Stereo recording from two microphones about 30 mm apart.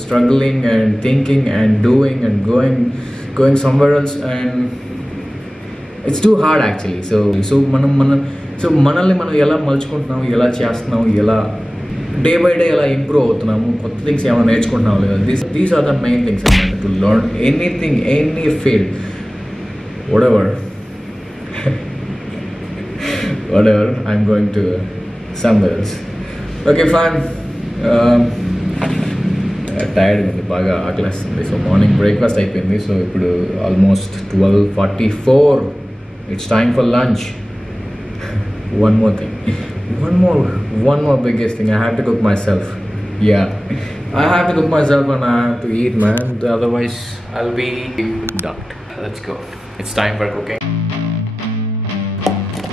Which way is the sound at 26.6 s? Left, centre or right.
Left.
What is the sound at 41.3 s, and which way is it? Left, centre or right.
A man's voice, left.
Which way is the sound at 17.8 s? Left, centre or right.
Left.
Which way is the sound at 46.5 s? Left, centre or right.
Centre.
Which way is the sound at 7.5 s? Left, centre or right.
Centre.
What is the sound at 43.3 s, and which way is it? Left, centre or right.
A man's voice, centre.